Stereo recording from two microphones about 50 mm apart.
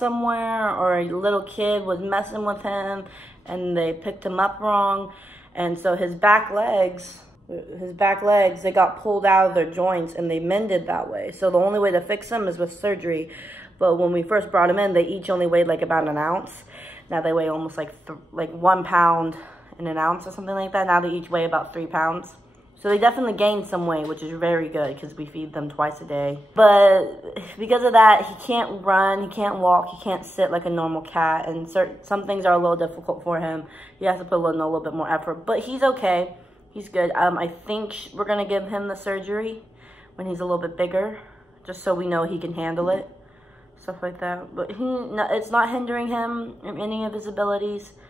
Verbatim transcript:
somewhere, or a little kid was messing with him and they picked him up wrong. And so his back legs, his back legs, they got pulled out of their joints and they mended that way. So the only way to fix them is with surgery. But when we first brought them in, they each only weighed like about an ounce. Now they weigh almost like th like one pound and an ounce or something like that. Now they each weigh about three pounds. So they definitely gained some weight, which is very good because we feed them twice a day. But because of that, he can't run, he can't walk, he can't sit like a normal cat. And certain, some things are a little difficult for him. He has to put a little, a little bit more effort. But he's okay. He's good. Um, I think we're going to give him the surgery when he's a little bit bigger, just so we know he can handle it. Stuff like that. But he, no, it's not hindering him in any of his abilities.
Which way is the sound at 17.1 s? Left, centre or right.
Right.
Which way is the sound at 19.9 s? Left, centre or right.
Right.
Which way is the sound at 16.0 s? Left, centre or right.
Right.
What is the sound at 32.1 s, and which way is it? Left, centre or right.
A woman's voice, right.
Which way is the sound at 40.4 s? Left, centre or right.
Right.